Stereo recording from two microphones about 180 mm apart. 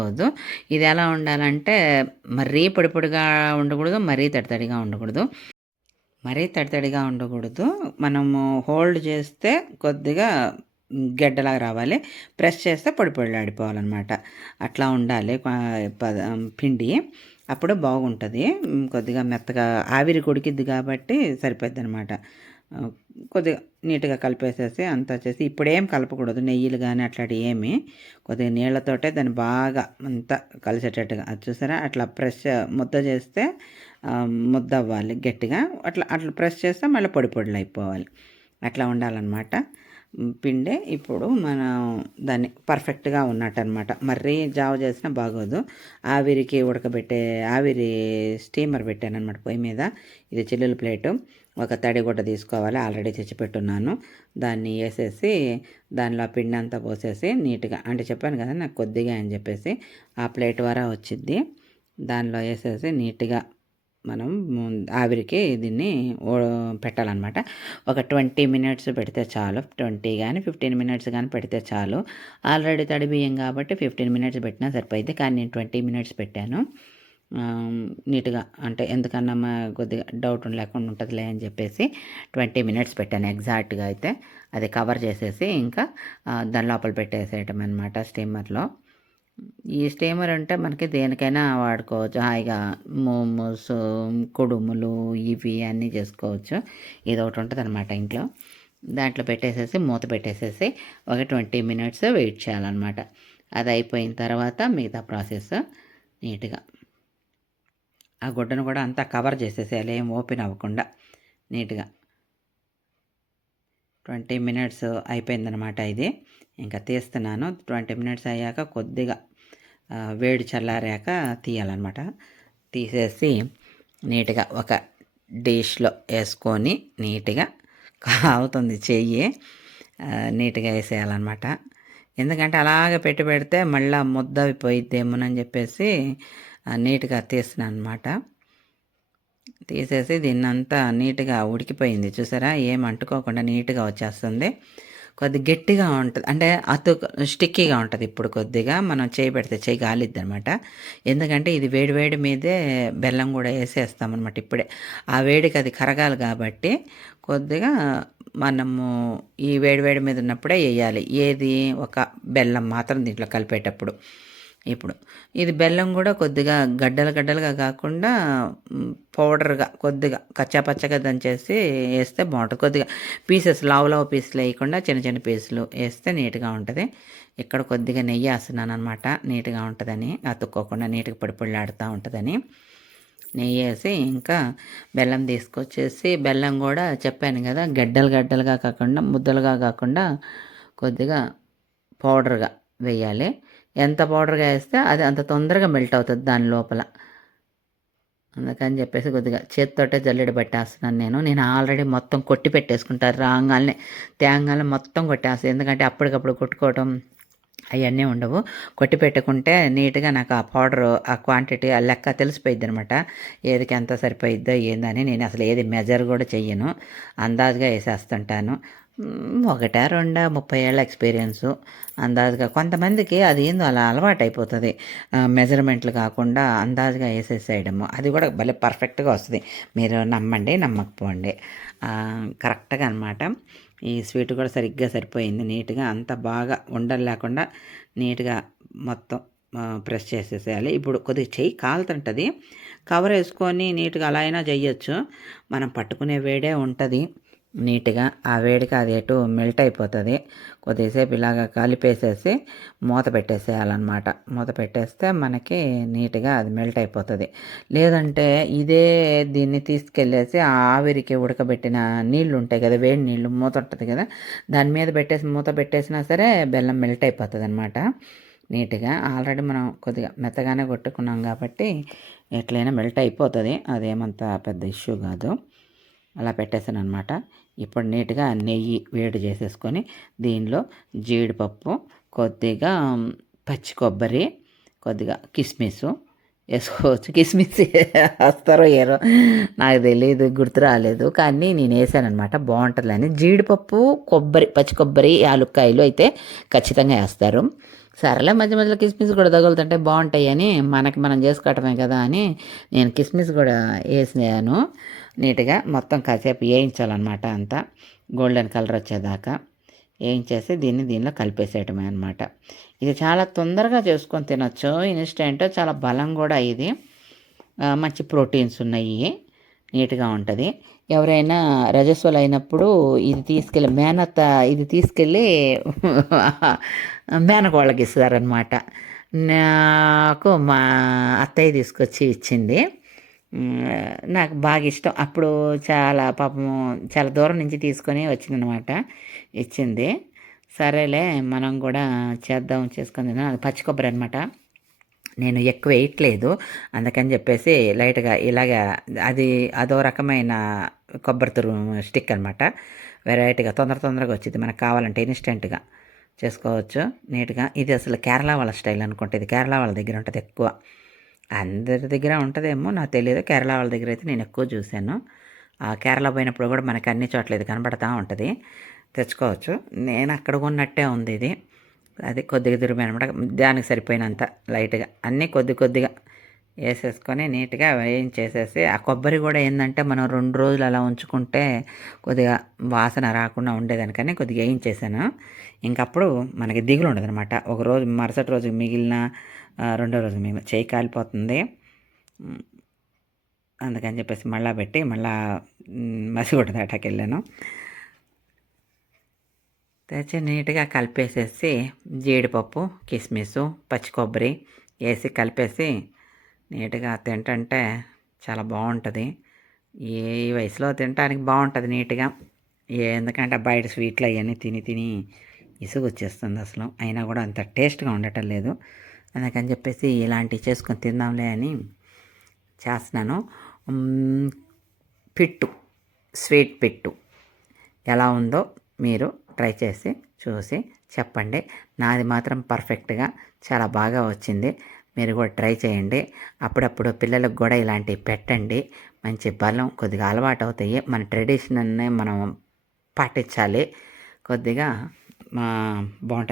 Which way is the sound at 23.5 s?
Centre (ahead or behind).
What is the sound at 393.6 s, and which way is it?
Speech, 5° right (ahead or behind).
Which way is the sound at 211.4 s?
10° right (ahead or behind).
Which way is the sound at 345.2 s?
20° right (ahead or behind).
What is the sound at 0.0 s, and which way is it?
Speech, centre (ahead or behind).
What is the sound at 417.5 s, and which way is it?
Speech, 10° right (ahead or behind).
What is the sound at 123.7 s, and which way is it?
Speech, 20° right (ahead or behind).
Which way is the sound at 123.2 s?
30° right (ahead or behind).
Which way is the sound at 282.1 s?
5° right (ahead or behind).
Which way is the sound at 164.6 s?
10° right (ahead or behind).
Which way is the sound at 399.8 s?
5° right (ahead or behind).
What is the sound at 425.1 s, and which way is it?
Speech, 20° right (ahead or behind).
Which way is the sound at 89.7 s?
10° right (ahead or behind).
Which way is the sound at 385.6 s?
Centre (ahead or behind).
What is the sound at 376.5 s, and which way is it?
A man's voice, centre (ahead or behind).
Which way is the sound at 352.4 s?
15° right (ahead or behind).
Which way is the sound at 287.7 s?
35° right (ahead or behind).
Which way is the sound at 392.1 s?
Centre (ahead or behind).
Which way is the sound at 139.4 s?
10° right (ahead or behind).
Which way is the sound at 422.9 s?
15° right (ahead or behind).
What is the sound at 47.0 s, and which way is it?
Speech, 5° right (ahead or behind).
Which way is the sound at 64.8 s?
5° right (ahead or behind).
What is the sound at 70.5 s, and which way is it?
Speech, 5° left (ahead or behind).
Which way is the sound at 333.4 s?
10° right (ahead or behind).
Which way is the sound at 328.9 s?
35° right (ahead or behind).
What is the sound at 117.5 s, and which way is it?
Speech, 5° left (ahead or behind).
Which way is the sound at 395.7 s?
5° left (ahead or behind).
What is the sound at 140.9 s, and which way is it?
Speech, 10° right (ahead or behind).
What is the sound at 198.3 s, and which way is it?
Speech, 15° right (ahead or behind).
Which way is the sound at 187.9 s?
35° right (ahead or behind).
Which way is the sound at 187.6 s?
25° right (ahead or behind).